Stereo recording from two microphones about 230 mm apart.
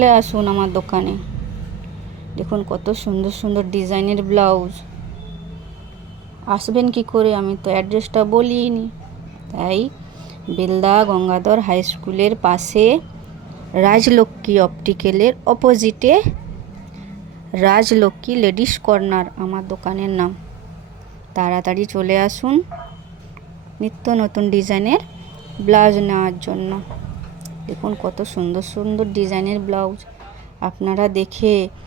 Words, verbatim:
চলে আসুন আমার দোকানে। দেখুন কত সুন্দর সুন্দর ডিজাইনের ব্লাউজ। আসবেন কি করে, আমি তো অ্যাড্রেসটা বলিনি। তাই বেলদা গঙ্গাধর হাই স্কুলের পাশে রাজলক্ষ্মী অপটিক্যালের অপোজিটে রাজলক্ষ্মী লেডিস কর্নার আমার দোকানের নাম। তাড়াতাড়ি চলে আসুন নিত্য নতুন ডিজাইনের ব্লাউজ নেওয়ার জন্য। দেখুন কত সুন্দর সুন্দর ডিজাইনের ব্লাউজ, আপনারা দেখে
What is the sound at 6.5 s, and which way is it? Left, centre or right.
Speech, right.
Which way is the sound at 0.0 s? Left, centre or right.
Right.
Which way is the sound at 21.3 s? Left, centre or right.
Right.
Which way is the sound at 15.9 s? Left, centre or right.
Right.